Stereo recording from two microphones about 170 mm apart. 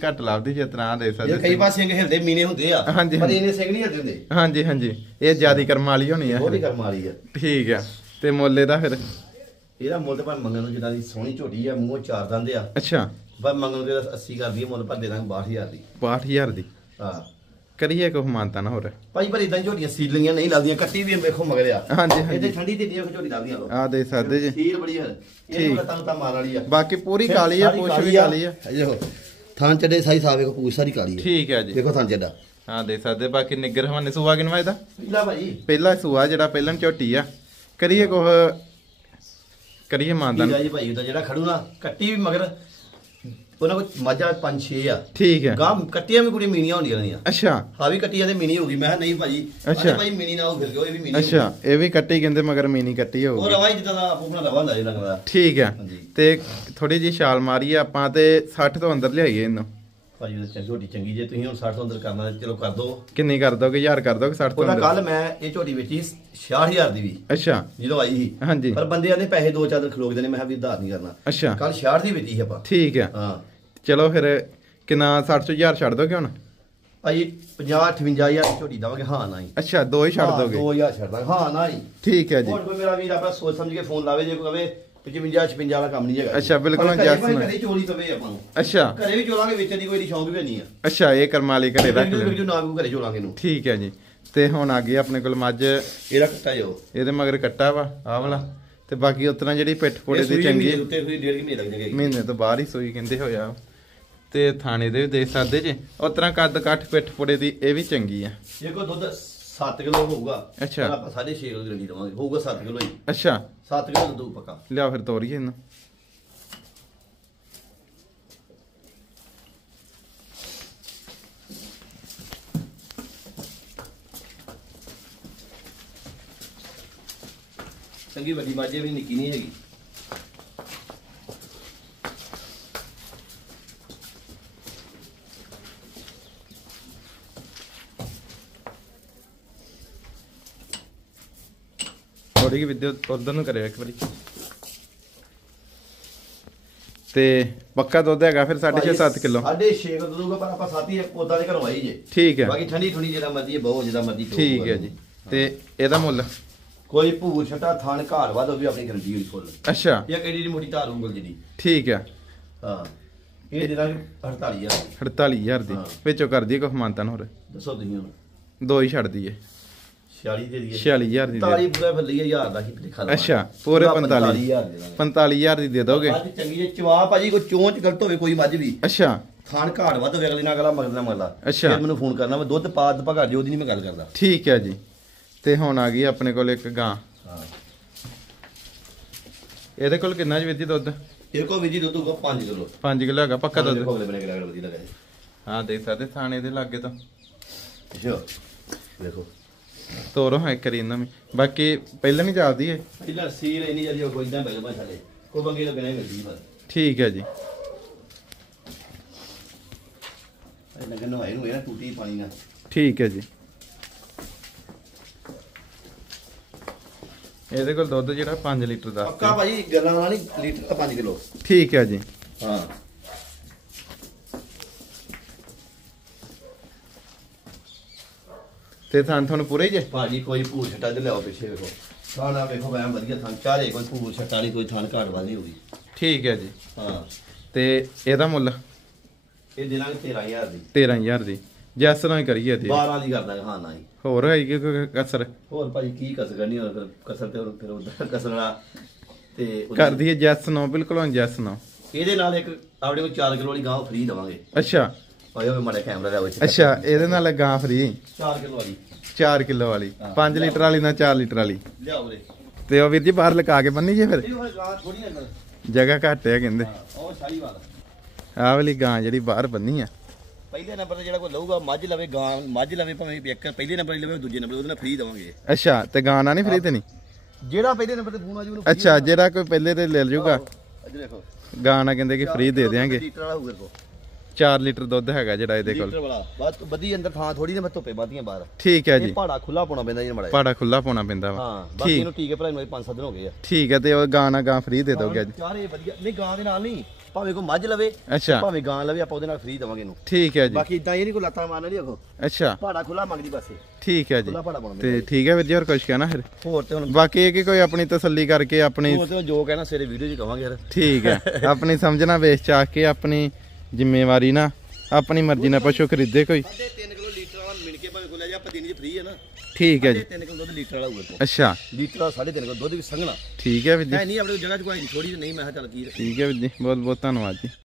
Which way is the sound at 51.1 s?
15° right (ahead or behind).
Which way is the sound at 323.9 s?
90° right.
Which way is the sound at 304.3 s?
10° right (ahead or behind).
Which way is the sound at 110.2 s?
10° right (ahead or behind).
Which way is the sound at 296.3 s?
50° right (ahead or behind).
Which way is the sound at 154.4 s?
10° right (ahead or behind).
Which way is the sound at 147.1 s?
10° right (ahead or behind).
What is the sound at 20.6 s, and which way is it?
Speech, 35° right (ahead or behind).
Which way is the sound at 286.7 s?
30° left (ahead or behind).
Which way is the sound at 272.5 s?
90° right.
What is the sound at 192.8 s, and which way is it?
Speech, 5° right (ahead or behind).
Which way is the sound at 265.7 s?
15° right (ahead or behind).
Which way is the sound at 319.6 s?
10° right (ahead or behind).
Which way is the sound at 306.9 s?
15° right (ahead or behind).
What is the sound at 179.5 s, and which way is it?
Speech, 85° right.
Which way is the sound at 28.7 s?
90° right.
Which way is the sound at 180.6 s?
15° right (ahead or behind).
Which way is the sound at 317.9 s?
90° right.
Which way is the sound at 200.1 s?
5° right (ahead or behind).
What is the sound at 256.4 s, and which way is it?
Speech, 25° right (ahead or behind).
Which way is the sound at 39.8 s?
10° right (ahead or behind).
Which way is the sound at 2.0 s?
45° right (ahead or behind).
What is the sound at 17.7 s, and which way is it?
A man's voice, 10° right (ahead or behind).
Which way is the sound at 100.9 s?
90° right.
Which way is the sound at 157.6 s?
15° right (ahead or behind).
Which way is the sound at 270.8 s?
30° right (ahead or behind).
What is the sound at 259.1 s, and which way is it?
Speech, 15° right (ahead or behind).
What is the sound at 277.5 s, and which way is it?
A man's voice, centre (ahead or behind).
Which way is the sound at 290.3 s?
10° right (ahead or behind).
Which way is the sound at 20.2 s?
10° right (ahead or behind).